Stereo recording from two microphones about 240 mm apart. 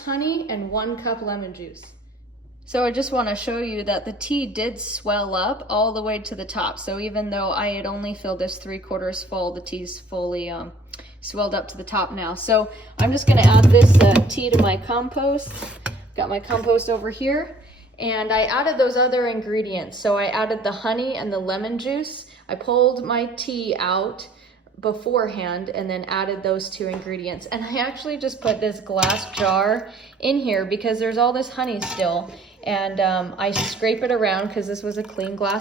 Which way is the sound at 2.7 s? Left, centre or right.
Centre.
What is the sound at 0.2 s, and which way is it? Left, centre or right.
Speech, centre.